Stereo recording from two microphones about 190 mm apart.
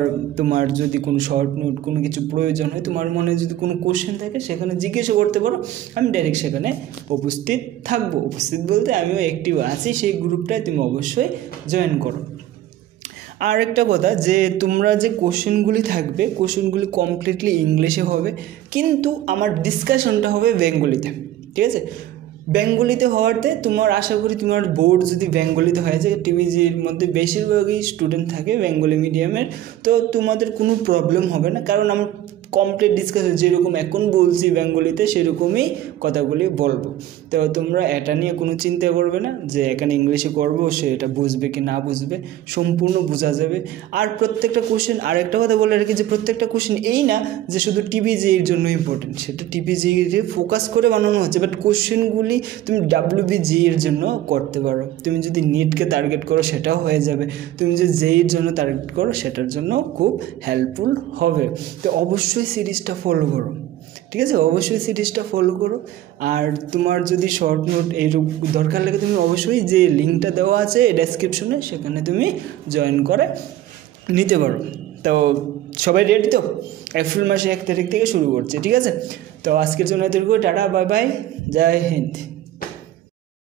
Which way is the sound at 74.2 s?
45° right (ahead or behind).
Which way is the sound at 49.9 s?
55° right (ahead or behind).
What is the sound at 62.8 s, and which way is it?
Speech, 55° right (ahead or behind).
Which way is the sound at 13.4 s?
45° right (ahead or behind).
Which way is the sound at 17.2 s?
60° right (ahead or behind).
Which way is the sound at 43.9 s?
50° right (ahead or behind).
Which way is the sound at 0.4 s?
40° right (ahead or behind).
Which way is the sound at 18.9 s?
45° right (ahead or behind).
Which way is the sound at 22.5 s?
50° right (ahead or behind).